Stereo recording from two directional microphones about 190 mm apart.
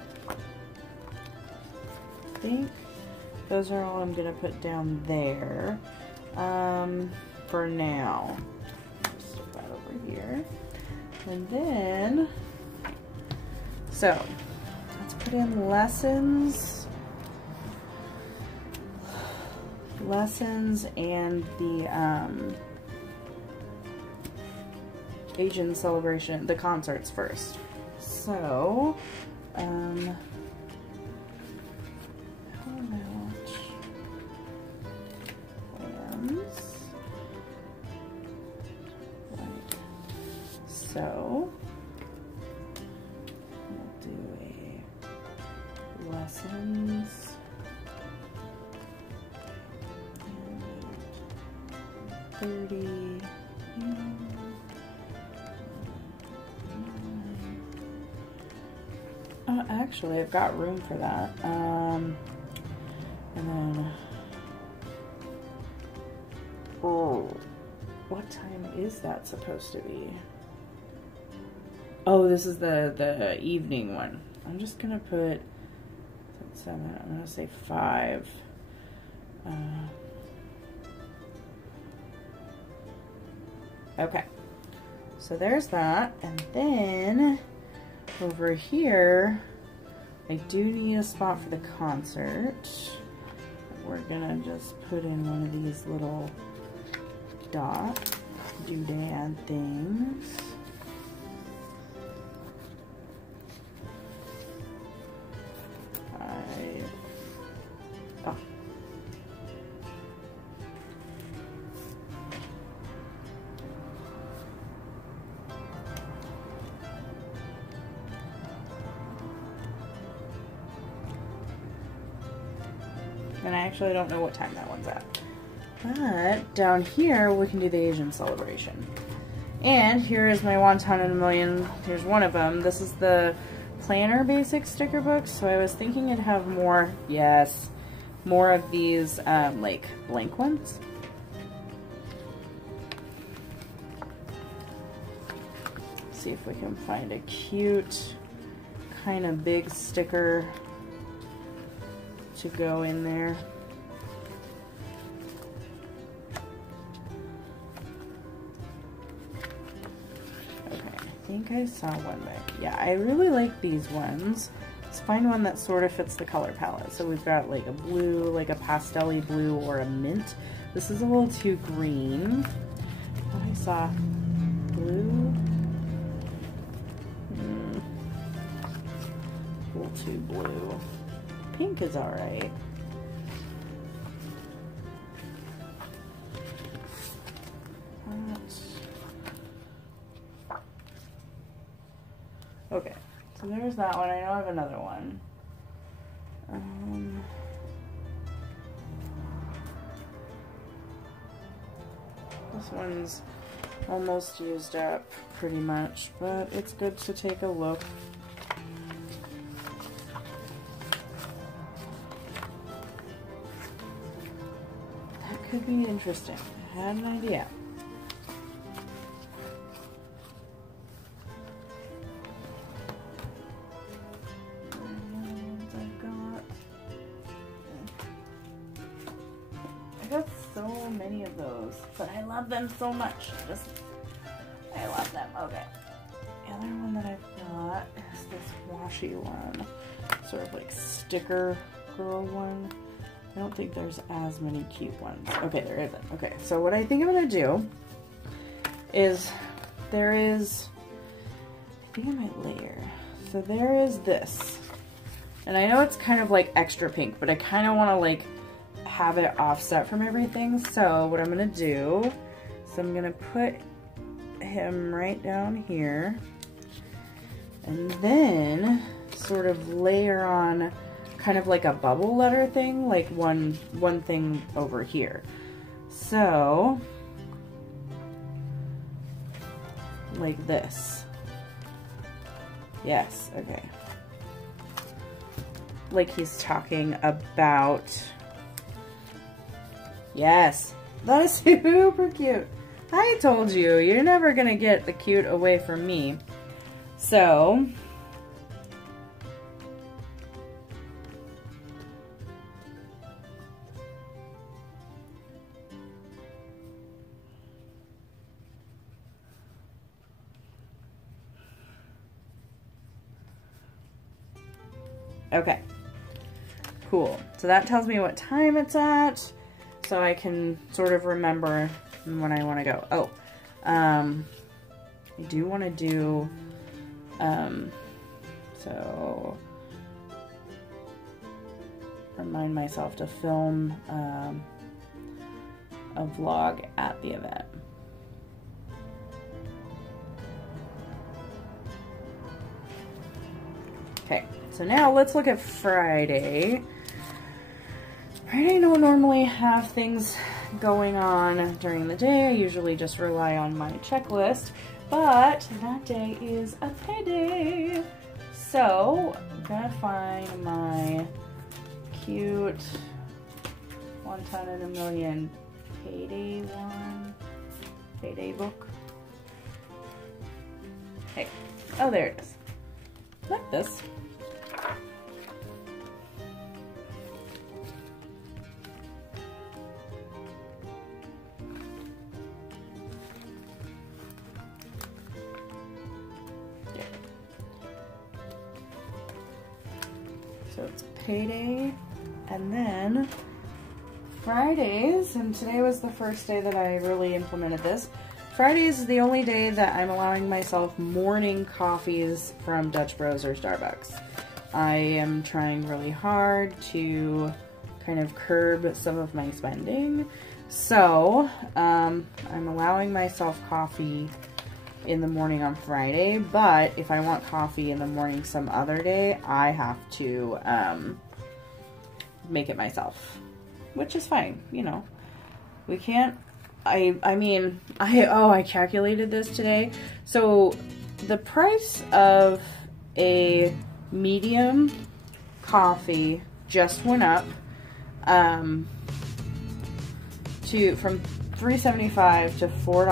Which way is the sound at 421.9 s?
25° left (ahead or behind).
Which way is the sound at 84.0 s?
35° left (ahead or behind).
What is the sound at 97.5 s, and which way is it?
Speech, 20° left (ahead or behind).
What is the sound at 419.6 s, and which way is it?
A woman's voice, 25° left (ahead or behind).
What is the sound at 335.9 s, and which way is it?
Speech, 30° left (ahead or behind).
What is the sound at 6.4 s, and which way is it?
Speech, 25° left (ahead or behind).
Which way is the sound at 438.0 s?
20° left (ahead or behind).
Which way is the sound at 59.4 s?
25° left (ahead or behind).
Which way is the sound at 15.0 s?
25° left (ahead or behind).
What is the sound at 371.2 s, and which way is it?
Speech, 5° left (ahead or behind).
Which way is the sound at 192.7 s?
10° left (ahead or behind).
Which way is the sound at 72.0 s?
35° left (ahead or behind).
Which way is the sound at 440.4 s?
25° left (ahead or behind).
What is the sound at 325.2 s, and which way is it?
Speech, 15° left (ahead or behind).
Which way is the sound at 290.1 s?
25° left (ahead or behind).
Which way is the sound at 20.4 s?
25° left (ahead or behind).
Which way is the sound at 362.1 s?
Centre (ahead or behind).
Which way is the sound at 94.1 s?
25° left (ahead or behind).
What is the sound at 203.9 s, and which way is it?
Speech, 25° left (ahead or behind).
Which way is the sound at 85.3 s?
20° left (ahead or behind).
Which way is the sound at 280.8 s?
Centre (ahead or behind).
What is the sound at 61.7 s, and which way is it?
Music, 25° left (ahead or behind).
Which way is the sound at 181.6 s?
20° left (ahead or behind).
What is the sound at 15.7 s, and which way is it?
Speech, 20° left (ahead or behind).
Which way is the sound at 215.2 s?
20° left (ahead or behind).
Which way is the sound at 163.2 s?
20° left (ahead or behind).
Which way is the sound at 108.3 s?
20° left (ahead or behind).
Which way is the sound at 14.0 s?
20° left (ahead or behind).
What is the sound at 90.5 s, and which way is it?
Speech, 25° left (ahead or behind).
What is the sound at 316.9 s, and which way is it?
Speech, 10° left (ahead or behind).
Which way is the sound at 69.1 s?
30° left (ahead or behind).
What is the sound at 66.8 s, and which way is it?
Speech, 25° left (ahead or behind).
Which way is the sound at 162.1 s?
20° left (ahead or behind).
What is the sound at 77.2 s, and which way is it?
Speech, 30° left (ahead or behind).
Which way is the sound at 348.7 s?
25° left (ahead or behind).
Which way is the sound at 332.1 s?
25° left (ahead or behind).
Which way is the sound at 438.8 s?
Centre (ahead or behind).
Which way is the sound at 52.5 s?
Centre (ahead or behind).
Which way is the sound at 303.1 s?
Centre (ahead or behind).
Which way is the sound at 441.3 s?
30° left (ahead or behind).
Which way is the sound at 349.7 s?
20° left (ahead or behind).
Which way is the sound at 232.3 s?
10° right (ahead or behind).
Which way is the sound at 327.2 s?
25° left (ahead or behind).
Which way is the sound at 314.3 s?
Centre (ahead or behind).